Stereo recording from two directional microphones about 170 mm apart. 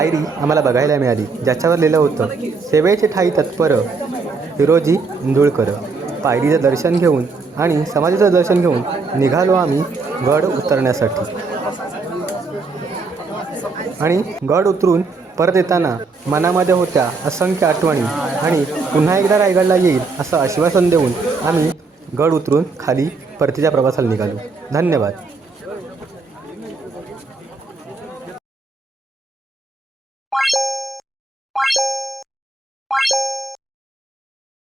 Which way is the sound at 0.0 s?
20° right (ahead or behind).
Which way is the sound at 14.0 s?
15° right (ahead or behind).